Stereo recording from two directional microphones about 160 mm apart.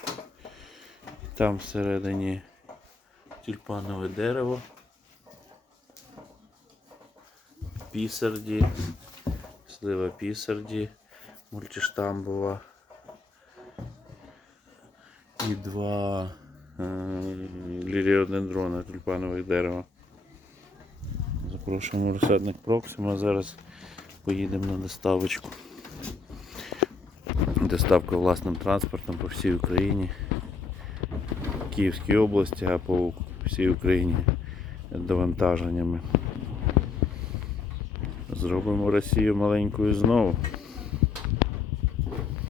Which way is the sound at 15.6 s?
25° right (ahead or behind).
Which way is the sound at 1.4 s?
10° right (ahead or behind).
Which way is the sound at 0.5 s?
Centre (ahead or behind).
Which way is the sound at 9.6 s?
5° right (ahead or behind).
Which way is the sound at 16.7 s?
10° right (ahead or behind).